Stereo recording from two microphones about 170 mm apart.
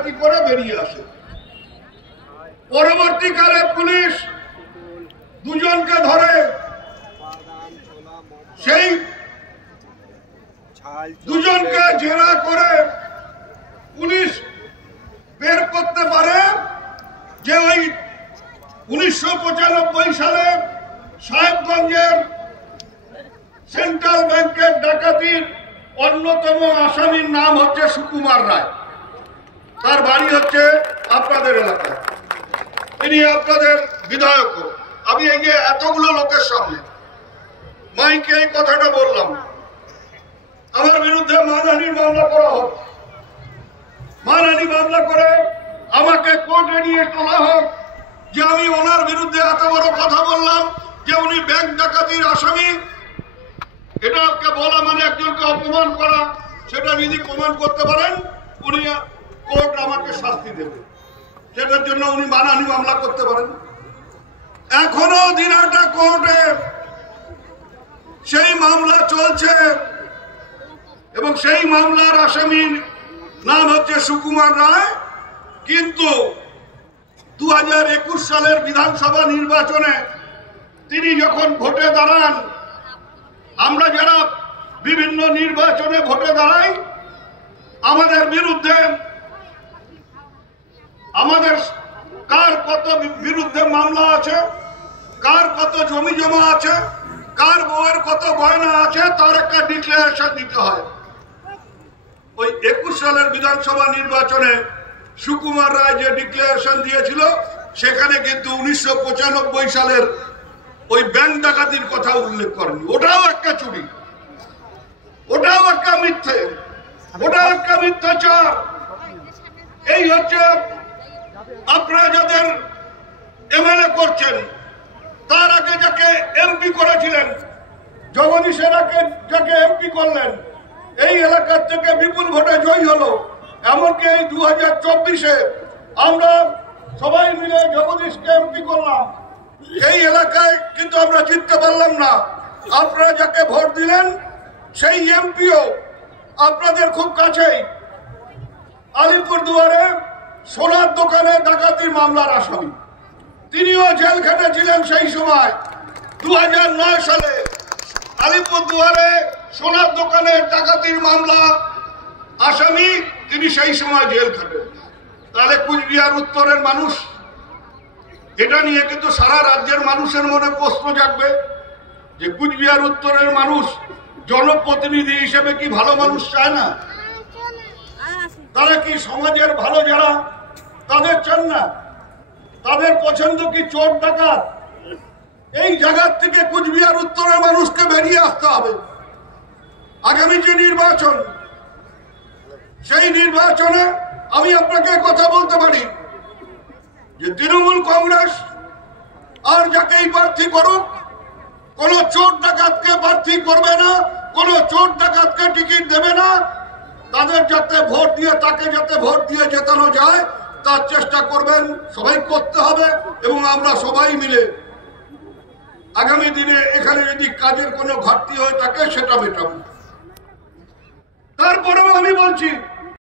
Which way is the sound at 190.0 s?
30° right (ahead or behind).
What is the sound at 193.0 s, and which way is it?
A man's voice, 25° right (ahead or behind).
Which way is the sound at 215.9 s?
30° right (ahead or behind).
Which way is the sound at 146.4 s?
30° right (ahead or behind).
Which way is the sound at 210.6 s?
30° left (ahead or behind).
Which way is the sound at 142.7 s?
30° right (ahead or behind).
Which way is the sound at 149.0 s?
30° right (ahead or behind).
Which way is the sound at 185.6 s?
30° right (ahead or behind).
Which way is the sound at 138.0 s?
30° left (ahead or behind).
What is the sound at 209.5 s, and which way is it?
A man's voice, 30° right (ahead or behind).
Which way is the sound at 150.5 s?
30° right (ahead or behind).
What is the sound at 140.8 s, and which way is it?
A man's voice, 30° right (ahead or behind).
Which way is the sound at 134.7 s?
30° left (ahead or behind).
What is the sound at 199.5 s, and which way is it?
A man's voice, 25° right (ahead or behind).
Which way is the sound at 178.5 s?
30° right (ahead or behind).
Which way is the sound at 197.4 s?
25° right (ahead or behind).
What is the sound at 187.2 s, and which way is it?
A man's voice, 25° right (ahead or behind).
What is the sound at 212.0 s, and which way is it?
A man's voice, 30° right (ahead or behind).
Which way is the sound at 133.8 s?
30° right (ahead or behind).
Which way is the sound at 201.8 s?
25° right (ahead or behind).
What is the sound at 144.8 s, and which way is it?
A man's voice, 30° right (ahead or behind).